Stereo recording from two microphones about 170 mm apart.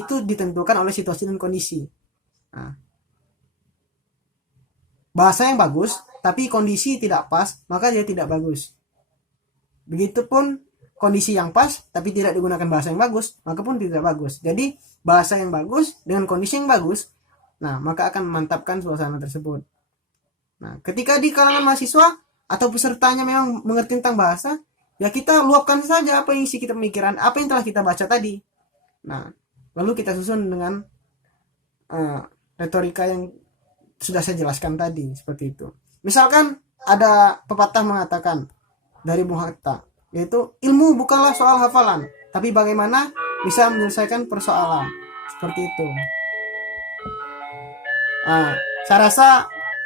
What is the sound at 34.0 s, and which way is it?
Speech, 60° left (ahead or behind).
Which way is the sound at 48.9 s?
55° left (ahead or behind).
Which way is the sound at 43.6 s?
55° left (ahead or behind).